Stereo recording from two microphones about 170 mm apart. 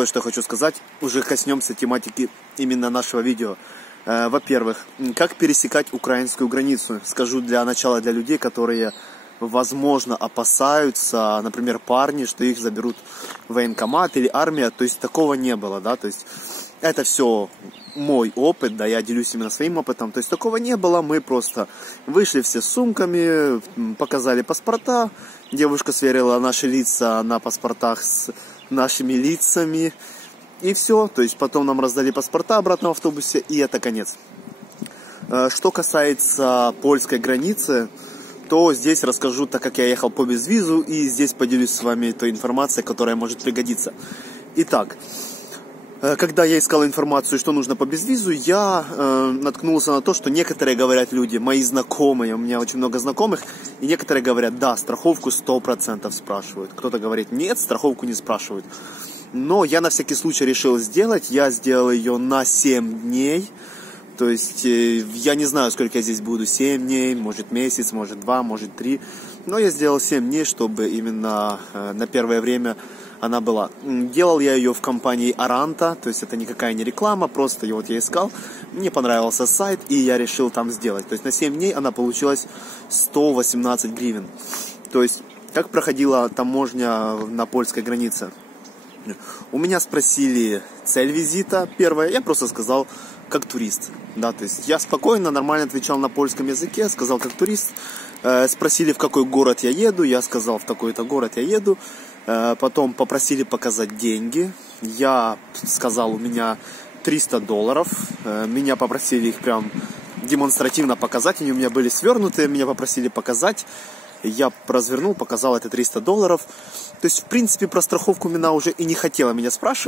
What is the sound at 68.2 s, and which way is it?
A man's voice, 5° left (ahead or behind).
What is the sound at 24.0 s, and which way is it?
A man's voice, 15° left (ahead or behind).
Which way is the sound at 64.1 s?
15° left (ahead or behind).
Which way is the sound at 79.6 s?
15° left (ahead or behind).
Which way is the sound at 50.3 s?
5° left (ahead or behind).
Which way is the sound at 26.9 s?
5° left (ahead or behind).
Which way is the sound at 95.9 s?
10° left (ahead or behind).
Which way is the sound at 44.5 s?
15° left (ahead or behind).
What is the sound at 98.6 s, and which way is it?
Speech, centre (ahead or behind).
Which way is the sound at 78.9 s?
Centre (ahead or behind).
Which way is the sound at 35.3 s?
15° left (ahead or behind).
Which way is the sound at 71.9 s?
15° left (ahead or behind).